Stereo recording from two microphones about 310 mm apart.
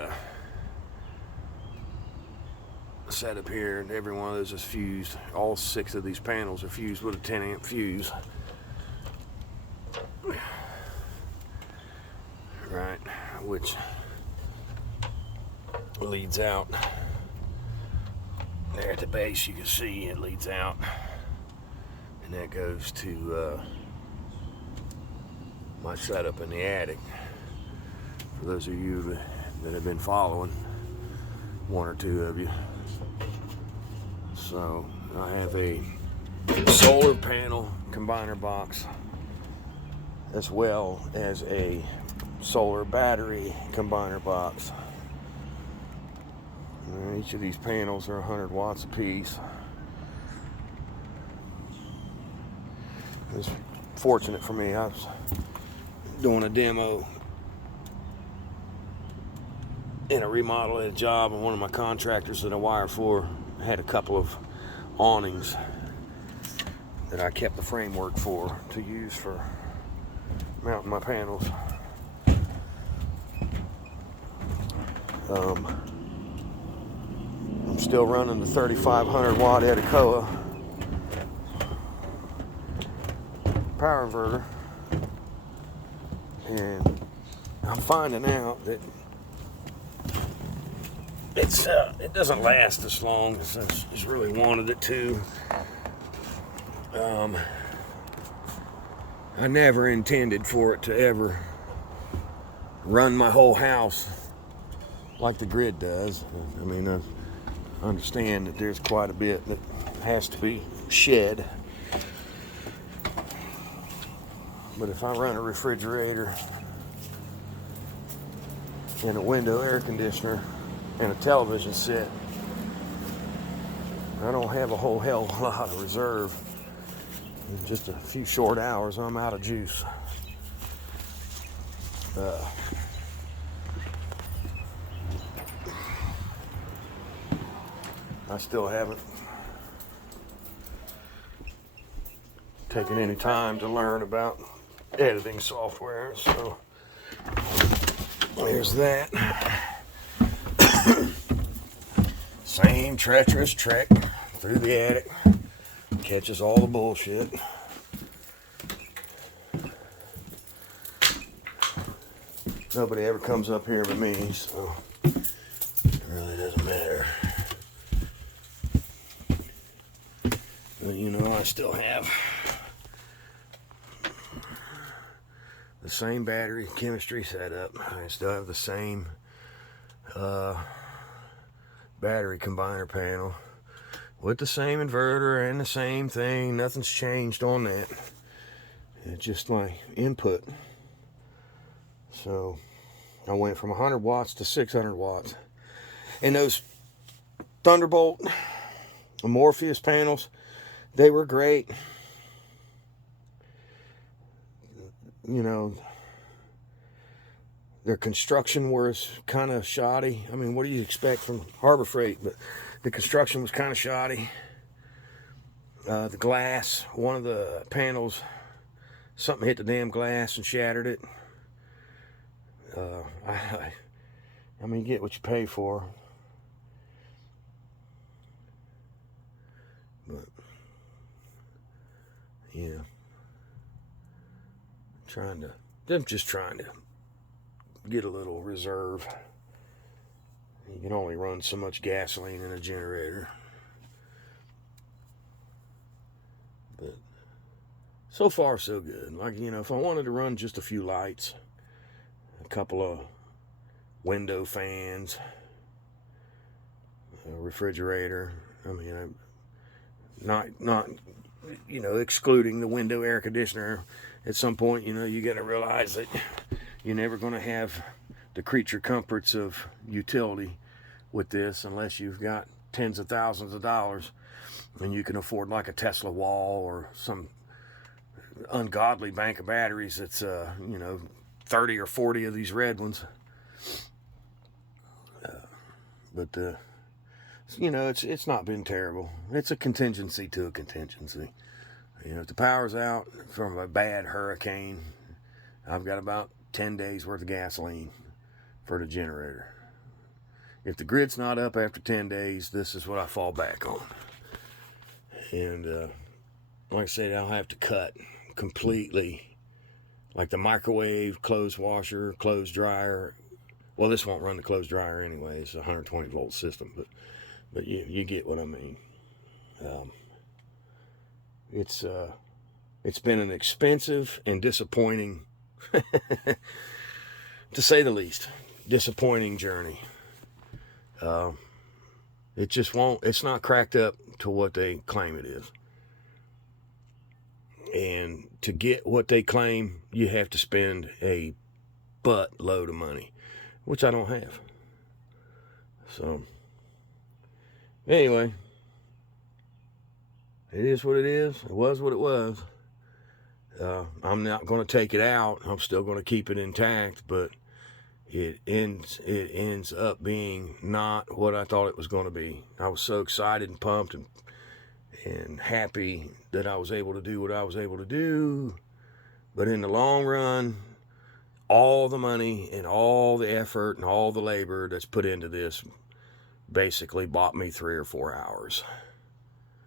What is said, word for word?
set up here, and every one of those is fused. All six of these panels are fused with a ten amp fuse. Right, which leads out there at the base. You can see it leads out, and that goes to uh, my setup in the attic. For those of you that have been following, one or two of you. So I have a solar panel combiner box as well as a solar battery combiner box. And each of these panels are one hundred watts a piece. It's fortunate for me, I was doing a demo in a remodel at a job, and one of my contractors that I wired for had a couple of awnings that I kept the framework for to use for mounting my panels. Um, I'm still running the thirty-five hundred watt Edecoa power inverter, and I'm finding out that it's uh, it doesn't last as long as I just really wanted it to. Um, I never intended for it to ever run my whole house like the grid does. I mean, I understand that there's quite a bit that has to be shed. But if I run a refrigerator and a window air conditioner and a television set, I don't have a whole hell of a lot of reserve. In just a few short hours, I'm out of juice. Uh, I still haven't taken any time to learn about editing software, so there's that. Same treacherous trek through the attic, catches all the bullshit. Nobody ever comes up here but me, so it really doesn't matter. But, you know, I still have the same battery chemistry setup. I still have the same uh, battery combiner panel with the same inverter and the same thing. Nothing's changed on that. It's just my input. So I went from one hundred watts to six hundred watts. And those Thunderbolt Morpheus panels, they were great. you know, their construction was kind of shoddy. I mean, what do you expect from Harbor Freight? But the construction was kind of shoddy. Uh, the glass, one of the panels, something hit the damn glass and shattered it. Uh, I, I mean, you get what you pay for. But, yeah. Trying to, I'm just trying to get a little reserve. You can only run so much gasoline in a generator. But so far, so good. Like, you know, if I wanted to run just a few lights, a couple of window fans, a refrigerator, I mean, I'm not, not, you know, excluding the window air conditioner. At some point, you know, you got to realize that you're never going to have the creature comforts of utility with this unless you've got tens of thousands of dollars and you can afford like a Tesla wall or some ungodly bank of batteries that's, uh, you know, thirty or forty of these red ones. Uh, but, uh, you know, it's it's not been terrible. It's a contingency to a contingency. You know, if the power's out from a bad hurricane, I've got about ten days worth of gasoline for the generator. If the grid's not up after ten days, this is what I fall back on. And uh, like I said, I'll have to cut completely, like the microwave, clothes washer, clothes dryer. Well, this won't run the clothes dryer anyway. It's a one hundred twenty volt system, but but you you get what I mean. Um, it's uh, it's been an expensive and disappointing, to say the least, disappointing journey. Uh, it just won't, it's not cracked up to what they claim it is. And to get what they claim, you have to spend a buttload of money, which I don't have. So, anyway, it is what it is. It was what it was. Uh, I'm not going to take it out. I'm still going to keep it intact, but it ends it ends up being not what I thought it was going to be. I was so excited and pumped and and happy that I was able to do what I was able to do. But in the long run, all the money and all the effort and all the labor that's put into this basically bought me three or four hours.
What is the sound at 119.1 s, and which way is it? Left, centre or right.
Speech, centre.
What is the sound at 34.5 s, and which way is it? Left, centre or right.
Speech, centre.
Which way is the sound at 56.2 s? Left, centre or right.
Centre.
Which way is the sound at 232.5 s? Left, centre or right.
Centre.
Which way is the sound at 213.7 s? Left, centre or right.
Left.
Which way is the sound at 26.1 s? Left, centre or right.
Centre.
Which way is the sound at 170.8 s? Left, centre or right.
Centre.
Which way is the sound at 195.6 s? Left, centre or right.
Centre.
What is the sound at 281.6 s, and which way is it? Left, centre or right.
Speech, left.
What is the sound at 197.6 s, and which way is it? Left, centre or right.
Speech, centre.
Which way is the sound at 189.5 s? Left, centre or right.
Centre.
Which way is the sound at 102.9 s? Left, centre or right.
Centre.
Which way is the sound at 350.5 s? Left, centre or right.
Centre.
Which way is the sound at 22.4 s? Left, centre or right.
Centre.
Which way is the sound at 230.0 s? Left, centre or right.
Centre.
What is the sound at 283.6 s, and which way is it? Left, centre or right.
Snort, centre.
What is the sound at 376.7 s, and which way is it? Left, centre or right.
Speech, centre.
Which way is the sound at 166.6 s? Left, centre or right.
Centre.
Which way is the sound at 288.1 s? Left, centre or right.
Left.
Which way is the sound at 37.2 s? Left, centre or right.
Centre.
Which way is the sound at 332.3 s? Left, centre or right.
Centre.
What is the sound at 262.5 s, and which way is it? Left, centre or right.
Speech, centre.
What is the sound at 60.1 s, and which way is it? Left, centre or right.
Speech, centre.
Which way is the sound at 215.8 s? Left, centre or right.
Centre.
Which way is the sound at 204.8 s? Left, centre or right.
Centre.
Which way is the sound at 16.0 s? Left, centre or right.
Centre.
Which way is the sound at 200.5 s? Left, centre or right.
Left.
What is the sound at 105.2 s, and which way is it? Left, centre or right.
Speech, left.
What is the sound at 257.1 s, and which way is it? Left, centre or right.
Speech, centre.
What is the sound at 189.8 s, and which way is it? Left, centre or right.
Speech, centre.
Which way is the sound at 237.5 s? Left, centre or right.
Centre.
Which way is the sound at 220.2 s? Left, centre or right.
Left.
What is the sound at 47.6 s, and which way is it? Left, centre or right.
Speech, centre.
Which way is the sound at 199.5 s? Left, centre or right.
Centre.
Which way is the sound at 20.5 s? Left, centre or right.
Centre.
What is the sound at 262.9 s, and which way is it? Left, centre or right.
Speech, left.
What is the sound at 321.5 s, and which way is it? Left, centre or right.
Speech, centre.